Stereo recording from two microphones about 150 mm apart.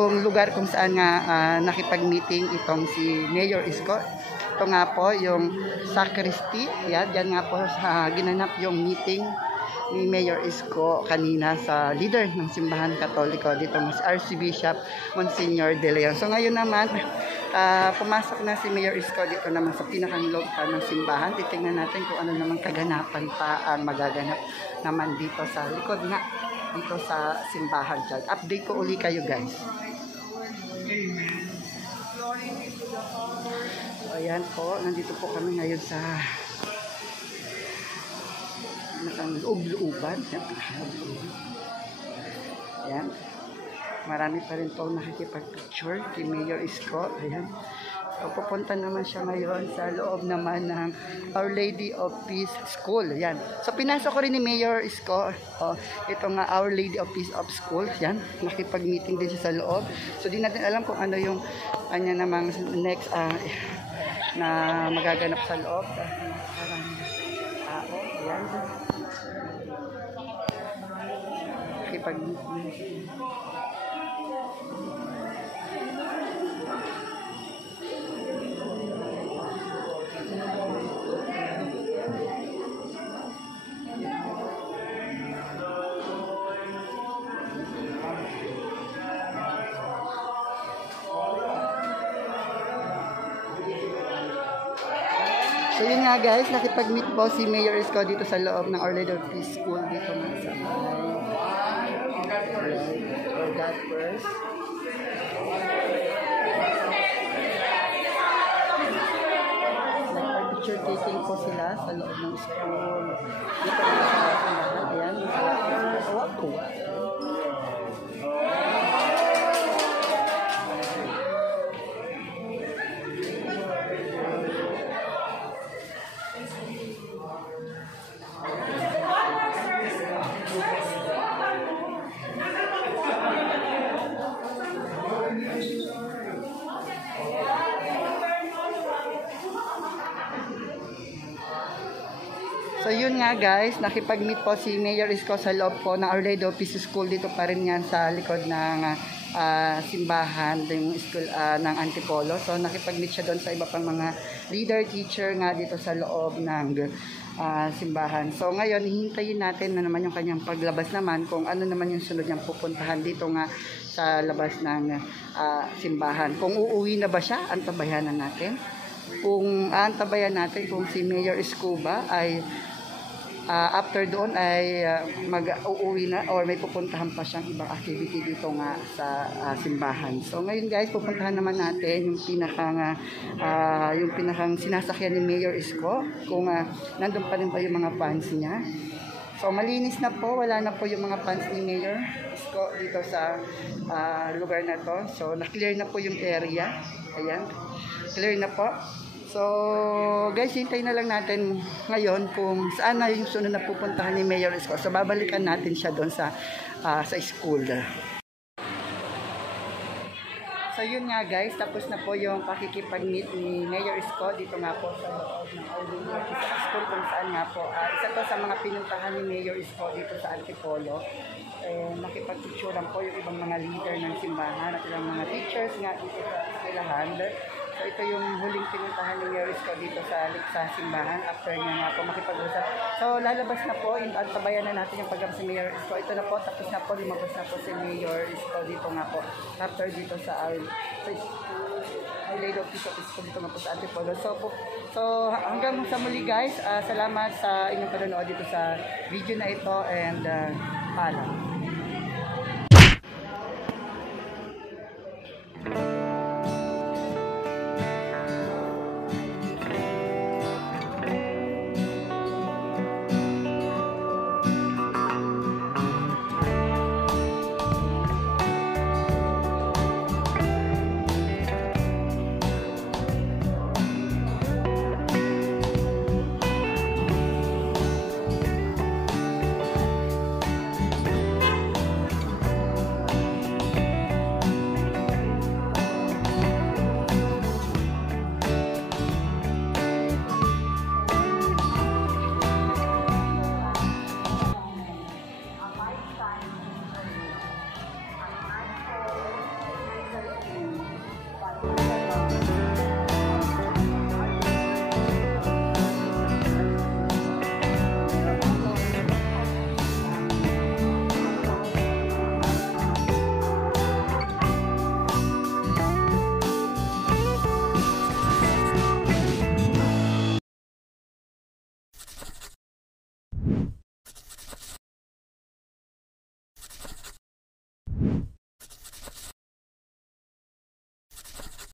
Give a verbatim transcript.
Yung lugar kung saan nga uh, nakipag-meeting itong si Mayor Isko. Ito nga po yung sacristy. Yan, yan nga po uh, ginanap yung meeting ni Mayor Isko kanina sa leader ng Simbahan Katoliko dito mas Archbishop Monsignor De Leon. So ngayon naman, uh, pumasok na si Mayor Isko dito naman sa pinakang loob pa ng simbahan. Titingnan natin kung ano naman kaganapan pa ang magaganap naman dito sa likod nga dito sa simbahan dyan. Update ko uli kayo guys. Amen. So, ayan po, nandito po kami ngayon sa nakang-loob-looban. Ayan. Marami pa rin po nakikipag-picture kay Mayor Isko. Ayan. So, pupunta naman siya ngayon sa loob naman ng Our Lady of Peace School. Ayan. So, pinasok ko rin ni Mayor Isko. Oh, ito nga, Our Lady of Peace of School. Ayan. Nakipag-meeting din siya sa loob. So, di natin alam kung ano yung kanya namang next uh, na magaganap sa loob. Dahil maraming tao. Ayan. Nakipag-meeting. So yun nga guys, nakipag-meet po si Mayor Isko dito sa loob ng Our Lady of Peace School dito nga sa for God first. Nagpa-picture taking po sila sa loob ng school. Dito nga sa simbahan. Ayan. Wow po. So yun nga guys, nakipag-meet po si Mayor Isko sa loob po ng Our Lady of Peace School. Dito pa rin yan sa likod ng uh, simbahan, yung school uh, ng Antipolo. So nakipag-meet siya doon sa iba pang mga leader, teacher nga dito sa loob ng uh, simbahan. So ngayon, hihintayin natin na naman yung kanyang paglabas naman kung ano naman yung sunod niyang pupuntahan dito nga sa labas ng uh, simbahan. Kung uuwi na ba siya, antabayanan natin. Kung antabayan natin kung si Mayor Isko ba ay Uh, after doon ay uh, mag-uuwi na or may pupuntahan pa siyang ibang activity dito nga sa uh, simbahan. So ngayon guys, pupuntahan naman natin yung pinakang uh, yung pinakang sinasakyan ni Mayor Isko, kung uh, nandun pa rin pa yung mga fans niya. So malinis na po, wala na po yung mga fans ni Mayor Isko dito sa uh, lugar na to. So na-clear na po yung area. Ayan, clear na po. So, guys, hintayin na lang natin ngayon kung saan na yung sunod na pupuntahan ni Mayor Isko. So, babalikan natin siya doon sa, uh, sa school. So, yun nga guys, tapos na po yung pakikipag-meet ni Mayor Isko dito nga po sa loob ng Audino sa school kung saan nga po. Uh, isa to sa mga pinuntahan ni Mayor Isko dito sa Antipolo. Eh, nakipag-picturean po yung ibang mga leader ng simbahan at ilang mga teachers nga dito sa eskwelahan. So ito yung huling pinuntahan ni Mayor Isko dito sa, sa simbahan after niya nga po makipag-usap. So lalabas na po, at tabayan na natin yung pag-abs si Mayor Isko. Ito na po, tapos na po, lumabas na po si Mayor Isko dito nga po. After dito sa our Our Lady of Peace of School dito nga po sa Antipolo. So, po, so hanggang sa muli guys, uh, salamat sa inyong panonood dito sa video na ito and uh, paalam.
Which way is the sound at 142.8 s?
Centre (ahead or behind).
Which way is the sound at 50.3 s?
5° right (ahead or behind).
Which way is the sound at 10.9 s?
15° left (ahead or behind).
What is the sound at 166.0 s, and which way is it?
Speech, centre (ahead or behind).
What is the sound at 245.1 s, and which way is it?
A woman's voice, 10° left (ahead or behind).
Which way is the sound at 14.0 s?
Centre (ahead or behind).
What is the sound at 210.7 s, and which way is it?
A woman's voice, 5° left (ahead or behind).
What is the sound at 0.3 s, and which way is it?
Speech, 10° right (ahead or behind).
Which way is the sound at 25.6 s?
5° right (ahead or behind).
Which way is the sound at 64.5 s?
5° right (ahead or behind).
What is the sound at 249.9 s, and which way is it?
A woman's voice, 15° left (ahead or behind).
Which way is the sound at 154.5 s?
5° right (ahead or behind).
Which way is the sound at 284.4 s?
Centre (ahead or behind).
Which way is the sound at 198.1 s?
5° right (ahead or behind).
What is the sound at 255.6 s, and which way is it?
Music, centre (ahead or behind).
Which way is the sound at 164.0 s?
5° right (ahead or behind).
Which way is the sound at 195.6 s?
5° right (ahead or behind).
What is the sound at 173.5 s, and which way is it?
Speech, 5° right (ahead or behind).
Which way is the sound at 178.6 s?
Centre (ahead or behind).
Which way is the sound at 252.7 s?
Centre (ahead or behind).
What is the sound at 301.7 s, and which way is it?
Music, centre (ahead or behind).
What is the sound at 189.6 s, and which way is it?
A man's voice, 10° right (ahead or behind).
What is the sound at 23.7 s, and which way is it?
Speech, centre (ahead or behind).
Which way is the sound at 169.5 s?
15° right (ahead or behind).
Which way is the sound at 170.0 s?
5° right (ahead or behind).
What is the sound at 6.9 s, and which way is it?
Speech, centre (ahead or behind).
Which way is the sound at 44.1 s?
Centre (ahead or behind).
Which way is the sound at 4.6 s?
5° left (ahead or behind).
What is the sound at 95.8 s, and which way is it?
A woman's voice, 25° right (ahead or behind).